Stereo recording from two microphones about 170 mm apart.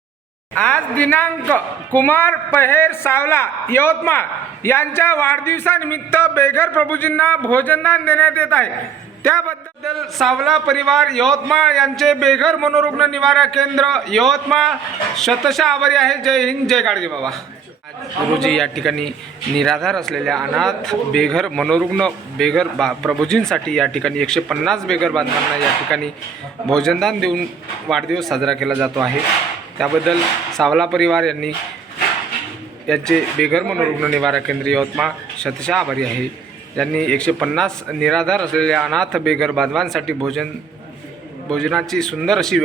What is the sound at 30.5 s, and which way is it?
A man's voice, centre (ahead or behind).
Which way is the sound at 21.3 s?
5° left (ahead or behind).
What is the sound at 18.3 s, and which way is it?
A man's voice, centre (ahead or behind).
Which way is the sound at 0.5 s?
10° left (ahead or behind).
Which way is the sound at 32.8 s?
Centre (ahead or behind).